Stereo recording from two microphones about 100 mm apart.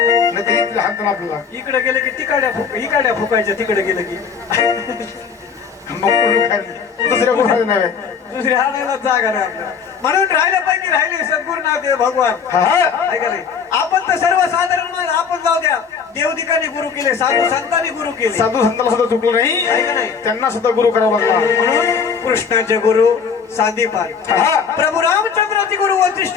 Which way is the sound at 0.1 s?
30° left (ahead or behind).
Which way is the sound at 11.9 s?
25° left (ahead or behind).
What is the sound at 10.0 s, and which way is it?
A man's voice, 25° left (ahead or behind).